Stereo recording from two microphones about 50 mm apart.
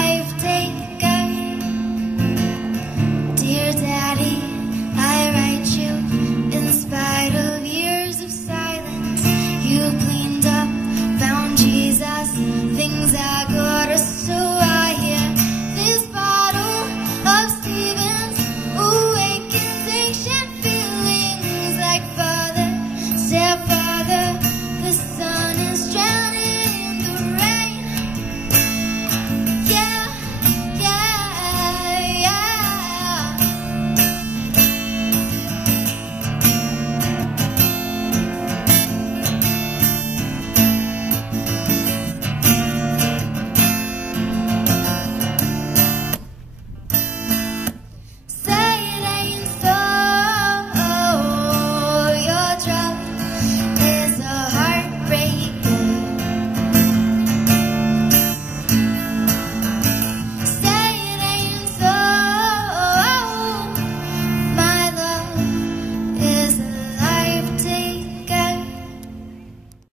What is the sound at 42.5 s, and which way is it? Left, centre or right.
Music, right.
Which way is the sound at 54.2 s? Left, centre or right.
Right.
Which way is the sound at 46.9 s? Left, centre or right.
Right.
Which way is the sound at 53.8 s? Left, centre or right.
Right.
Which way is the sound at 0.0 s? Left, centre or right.
Right.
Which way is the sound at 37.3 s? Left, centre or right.
Right.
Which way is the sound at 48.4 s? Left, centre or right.
Right.